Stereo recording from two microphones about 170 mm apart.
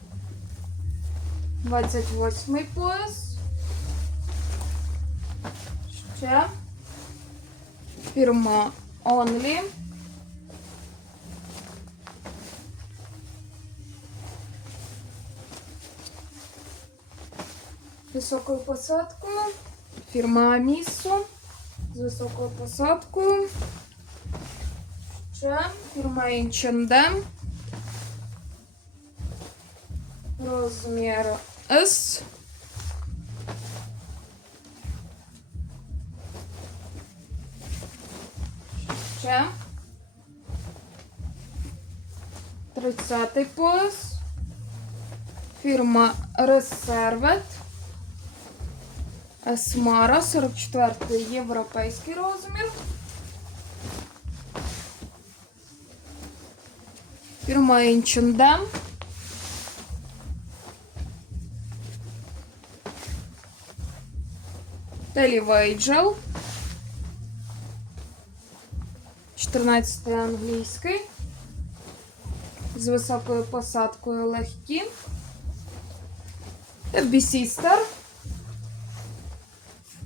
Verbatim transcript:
двадцять восьмий пояс. Ще. Фірма Only. Високою посадкою. Фірма Амісо. З високою посадкою. Ще. Фірма ейч енд ем. Розмір С. Ще. тридцятий пояс. Фірма Reserved. Esmara, сорок четвертий європейський розмір. Фірма ейч енд ем. Телівейджел. чотирнадцятий англійський. З високою посадкою легкі. еф бі Sister.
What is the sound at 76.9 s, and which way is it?
Speech, 60° left (ahead or behind).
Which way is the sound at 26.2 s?
60° left (ahead or behind).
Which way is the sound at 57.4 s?
50° left (ahead or behind).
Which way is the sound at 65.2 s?
55° left (ahead or behind).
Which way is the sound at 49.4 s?
60° left (ahead or behind).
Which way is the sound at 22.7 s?
55° left (ahead or behind).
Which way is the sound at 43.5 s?
60° left (ahead or behind).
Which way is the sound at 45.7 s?
65° left (ahead or behind).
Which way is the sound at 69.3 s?
65° left (ahead or behind).